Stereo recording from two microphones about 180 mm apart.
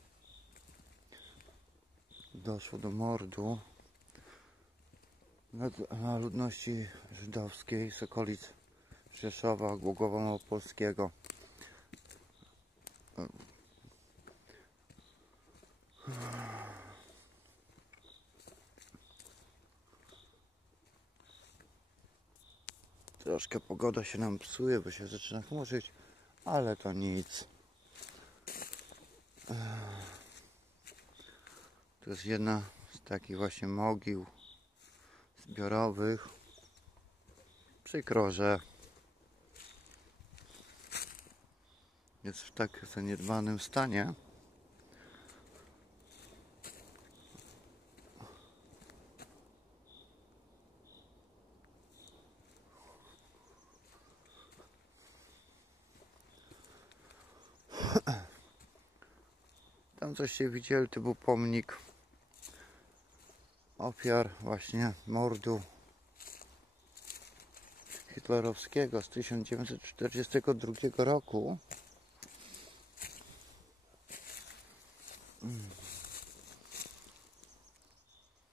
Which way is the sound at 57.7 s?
20° right (ahead or behind).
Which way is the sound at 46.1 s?
55° left (ahead or behind).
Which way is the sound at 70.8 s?
25° right (ahead or behind).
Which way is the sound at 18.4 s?
70° left (ahead or behind).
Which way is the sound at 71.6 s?
50° left (ahead or behind).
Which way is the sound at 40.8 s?
55° left (ahead or behind).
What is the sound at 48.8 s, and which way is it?
Walk, 60° left (ahead or behind).